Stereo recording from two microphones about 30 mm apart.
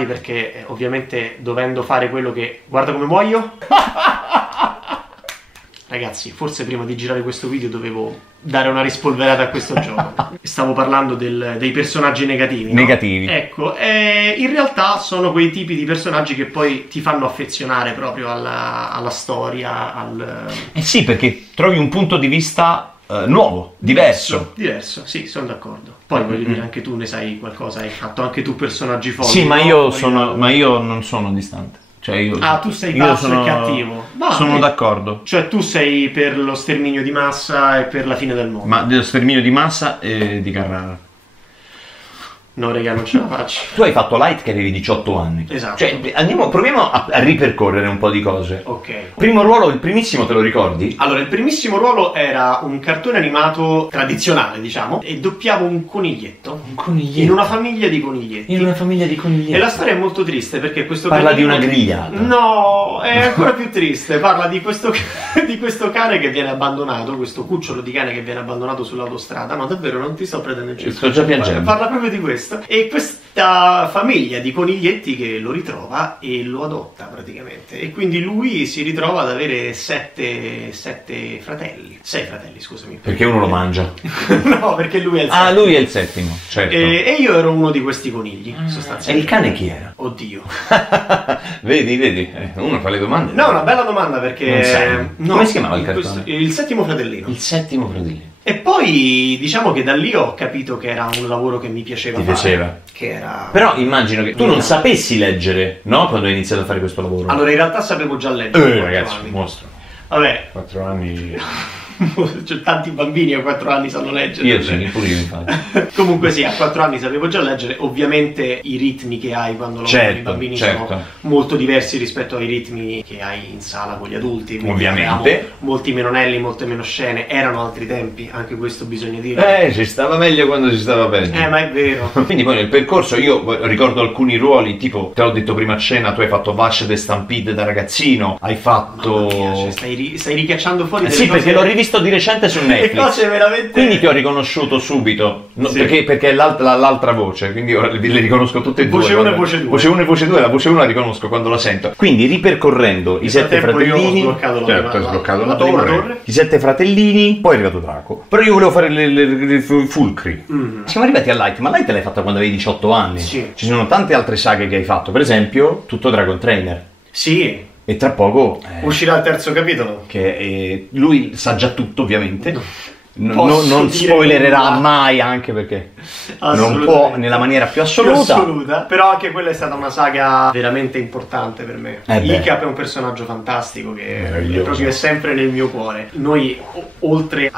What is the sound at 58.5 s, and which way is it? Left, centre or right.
A man's voice, centre.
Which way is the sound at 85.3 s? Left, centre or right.
Centre.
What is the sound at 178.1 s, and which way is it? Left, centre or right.
Speech, centre.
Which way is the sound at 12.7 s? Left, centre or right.
Centre.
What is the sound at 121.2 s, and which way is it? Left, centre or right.
A man's voice, centre.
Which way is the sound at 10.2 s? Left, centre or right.
Left.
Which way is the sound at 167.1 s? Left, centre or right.
Centre.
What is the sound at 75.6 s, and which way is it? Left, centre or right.
Speech, centre.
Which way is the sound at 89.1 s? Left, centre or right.
Centre.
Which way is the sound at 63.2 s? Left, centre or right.
Centre.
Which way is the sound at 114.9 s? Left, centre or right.
Centre.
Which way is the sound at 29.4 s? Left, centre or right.
Centre.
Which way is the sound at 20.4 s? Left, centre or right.
Centre.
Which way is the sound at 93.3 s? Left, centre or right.
Centre.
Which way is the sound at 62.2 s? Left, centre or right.
Centre.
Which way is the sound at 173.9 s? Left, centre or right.
Centre.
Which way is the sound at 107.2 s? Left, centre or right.
Centre.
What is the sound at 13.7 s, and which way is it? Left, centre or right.
Speech, centre.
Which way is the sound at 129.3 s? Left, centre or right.
Centre.